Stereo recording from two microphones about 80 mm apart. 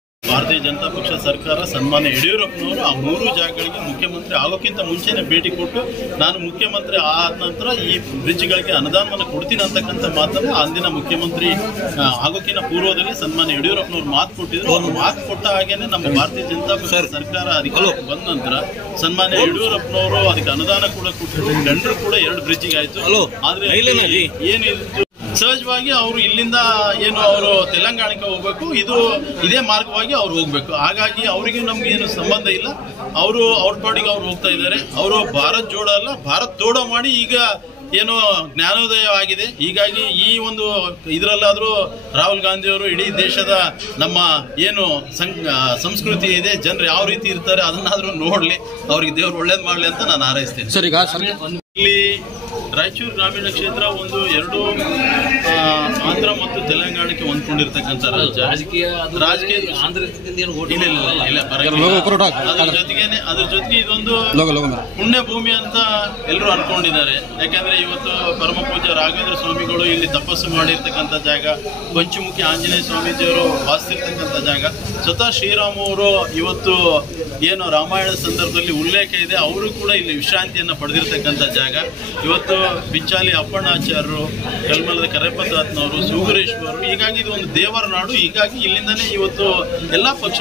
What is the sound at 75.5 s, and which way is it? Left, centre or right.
Speech, right.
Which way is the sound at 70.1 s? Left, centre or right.
Right.